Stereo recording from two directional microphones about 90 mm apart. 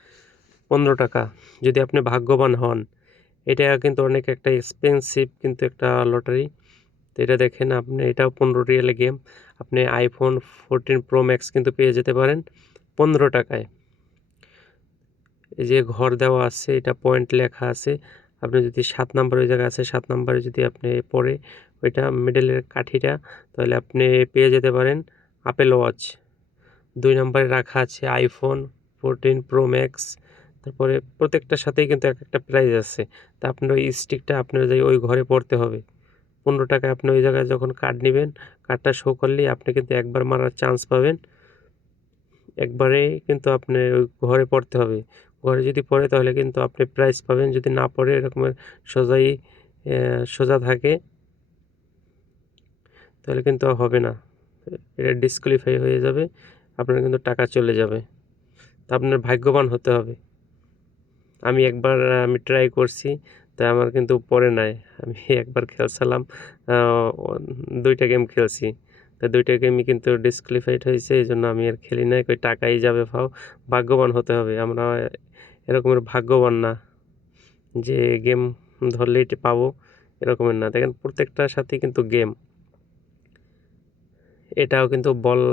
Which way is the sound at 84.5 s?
20° left (ahead or behind).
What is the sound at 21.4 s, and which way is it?
Speech, 20° left (ahead or behind).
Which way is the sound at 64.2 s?
15° left (ahead or behind).